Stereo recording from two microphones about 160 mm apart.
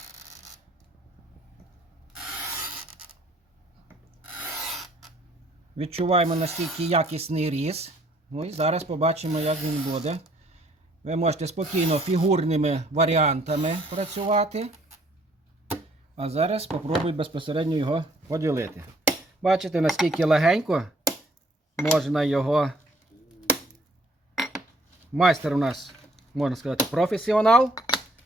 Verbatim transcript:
Відчуваємо, наскільки якісний різ. Ну і зараз побачимо, як він буде. Ви можете спокійно фігурними варіантами працювати. А зараз спробуй безпосередньо його поділити. Бачите, наскільки легенько можна його... Майстер у нас, можна сказати, професіонал.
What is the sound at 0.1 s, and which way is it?
Coin, 20° right (ahead or behind).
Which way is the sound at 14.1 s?
45° right (ahead or behind).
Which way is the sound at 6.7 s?
40° right (ahead or behind).